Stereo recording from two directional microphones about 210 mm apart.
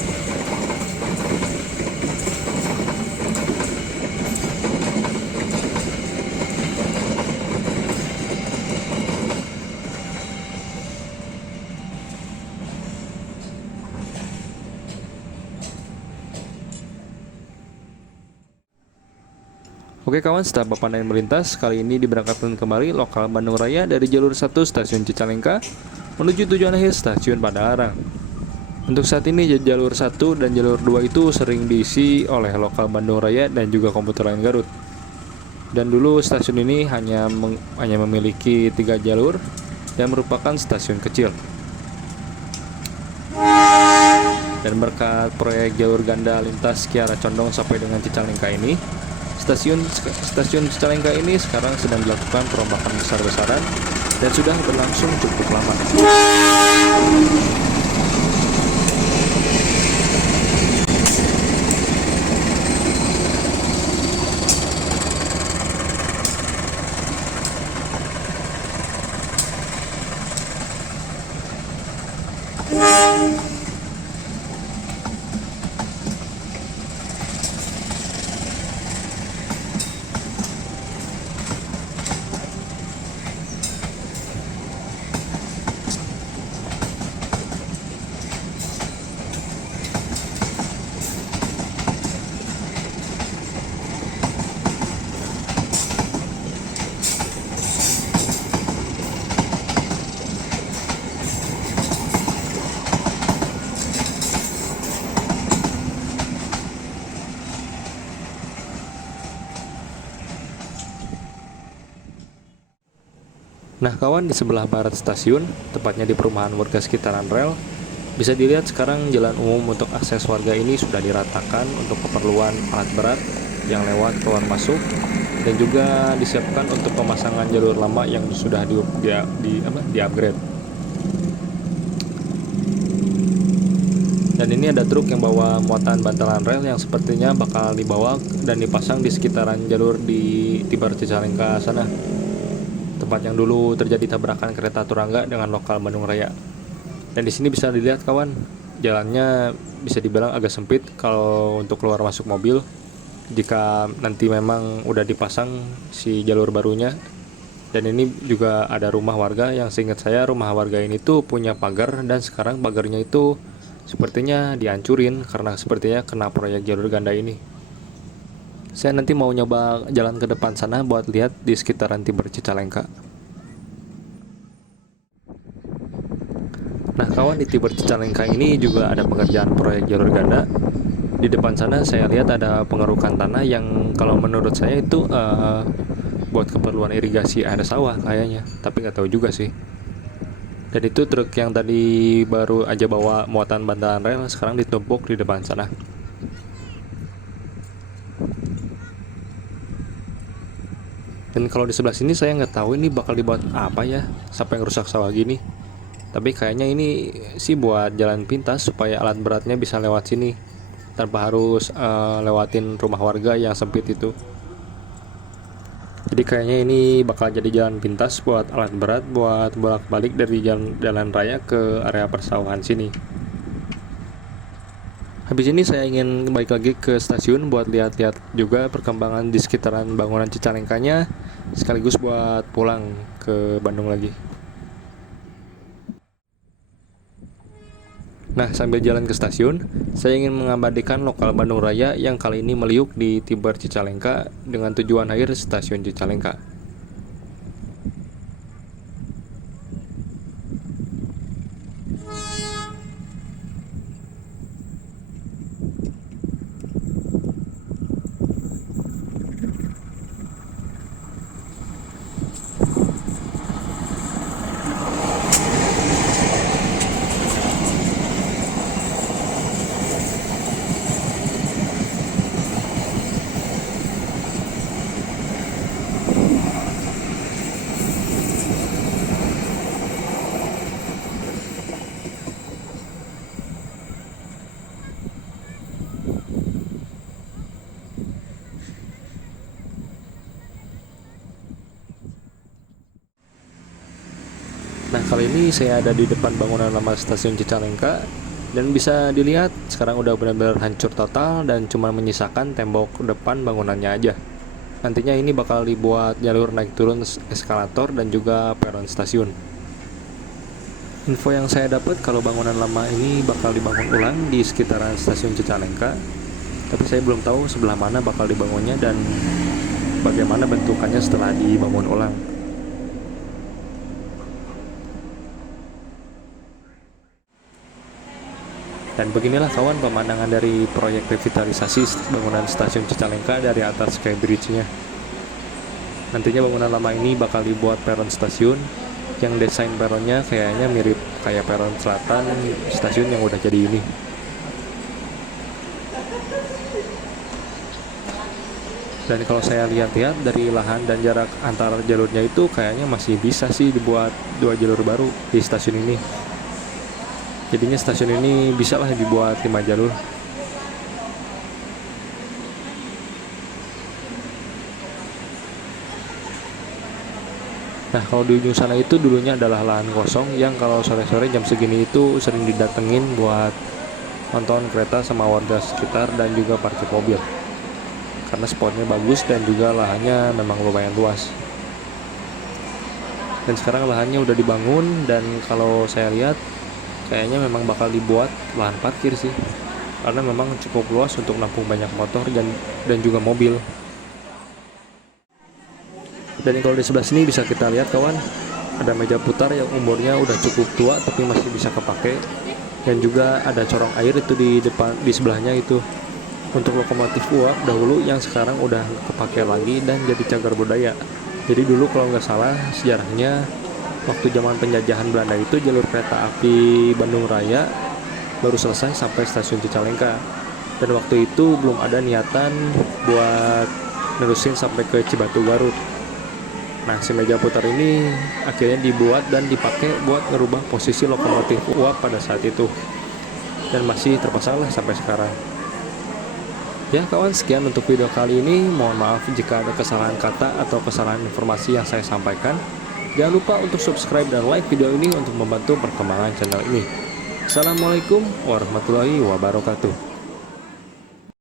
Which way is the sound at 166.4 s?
45° right (ahead or behind).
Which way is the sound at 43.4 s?
Centre (ahead or behind).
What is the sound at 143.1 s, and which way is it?
Speech, 50° right (ahead or behind).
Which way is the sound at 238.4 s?
50° right (ahead or behind).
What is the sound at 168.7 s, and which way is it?
Speech, 50° right (ahead or behind).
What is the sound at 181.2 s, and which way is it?
Speech, 45° right (ahead or behind).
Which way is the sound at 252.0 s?
Centre (ahead or behind).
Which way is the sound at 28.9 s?
50° right (ahead or behind).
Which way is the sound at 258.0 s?
50° right (ahead or behind).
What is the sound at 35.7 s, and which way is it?
Speech, 55° right (ahead or behind).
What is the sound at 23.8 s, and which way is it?
Speech, 55° right (ahead or behind).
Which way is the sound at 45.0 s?
50° right (ahead or behind).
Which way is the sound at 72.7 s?
15° left (ahead or behind).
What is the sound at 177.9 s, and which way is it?
Speech, 50° right (ahead or behind).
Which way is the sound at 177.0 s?
50° right (ahead or behind).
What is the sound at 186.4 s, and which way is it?
Speech, 50° right (ahead or behind).